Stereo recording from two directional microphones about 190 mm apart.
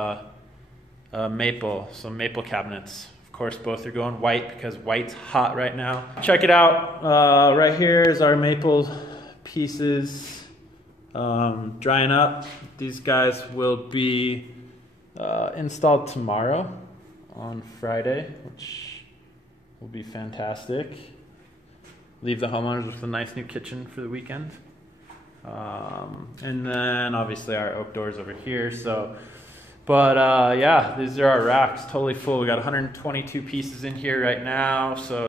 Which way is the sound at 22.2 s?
30° left (ahead or behind).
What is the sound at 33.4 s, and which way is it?
Speech, centre (ahead or behind).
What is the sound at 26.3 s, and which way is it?
Speech, 15° left (ahead or behind).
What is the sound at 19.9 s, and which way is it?
Speech, 20° left (ahead or behind).